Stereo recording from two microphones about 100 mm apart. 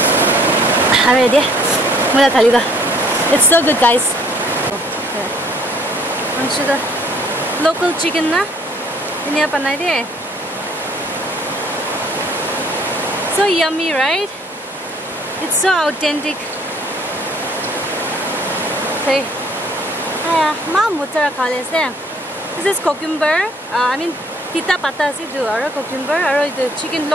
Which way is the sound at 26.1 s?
5° left (ahead or behind).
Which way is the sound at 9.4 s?
5° left (ahead or behind).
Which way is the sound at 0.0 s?
20° right (ahead or behind).